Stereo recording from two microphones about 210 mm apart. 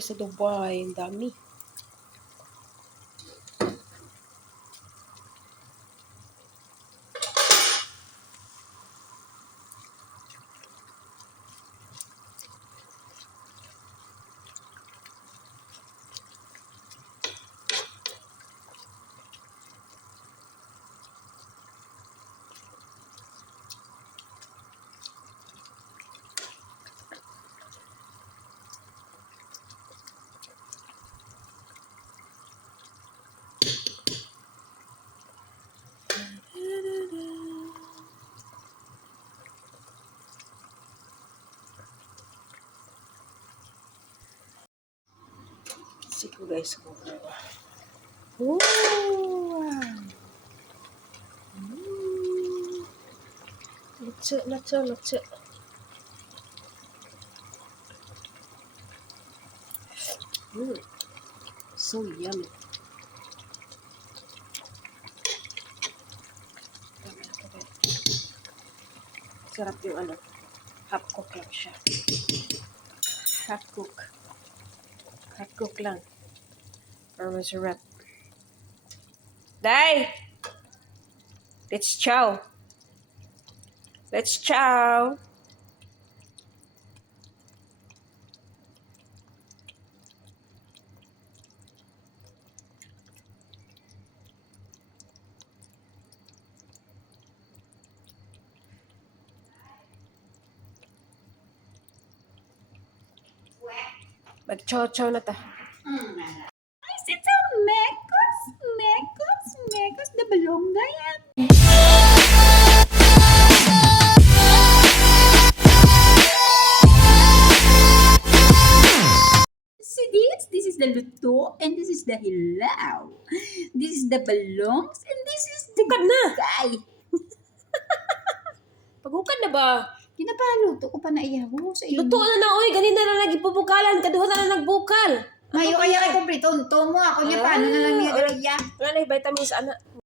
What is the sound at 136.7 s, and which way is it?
A woman's voice, 40° left (ahead or behind).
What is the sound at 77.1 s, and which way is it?
A woman's voice, 5° right (ahead or behind).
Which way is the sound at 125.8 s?
15° right (ahead or behind).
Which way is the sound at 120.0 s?
50° left (ahead or behind).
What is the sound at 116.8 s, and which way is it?
Music, centre (ahead or behind).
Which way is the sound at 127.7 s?
15° right (ahead or behind).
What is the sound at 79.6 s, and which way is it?
A woman's voice, 5° right (ahead or behind).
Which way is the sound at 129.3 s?
20° right (ahead or behind).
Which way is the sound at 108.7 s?
25° left (ahead or behind).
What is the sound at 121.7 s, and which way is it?
Speech, 50° left (ahead or behind).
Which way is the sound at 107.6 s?
10° left (ahead or behind).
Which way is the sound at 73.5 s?
10° right (ahead or behind).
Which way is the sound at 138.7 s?
15° right (ahead or behind).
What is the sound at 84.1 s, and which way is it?
A woman's voice, 5° right (ahead or behind).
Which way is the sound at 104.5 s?
10° right (ahead or behind).